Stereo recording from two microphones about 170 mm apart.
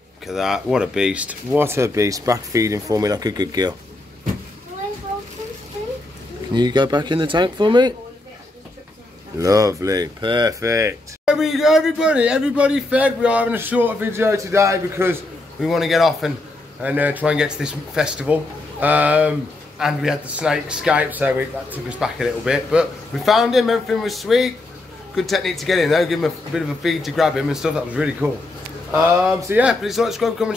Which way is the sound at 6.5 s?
25° right (ahead or behind).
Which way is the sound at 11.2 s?
Centre (ahead or behind).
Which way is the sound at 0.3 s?
Centre (ahead or behind).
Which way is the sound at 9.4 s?
20° right (ahead or behind).